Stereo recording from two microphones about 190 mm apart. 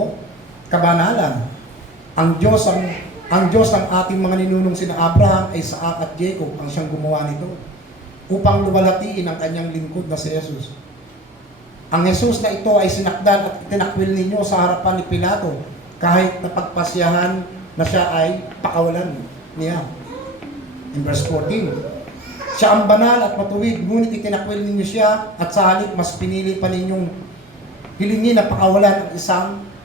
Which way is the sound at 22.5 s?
40° left (ahead or behind).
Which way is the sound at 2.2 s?
40° left (ahead or behind).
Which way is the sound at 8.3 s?
40° left (ahead or behind).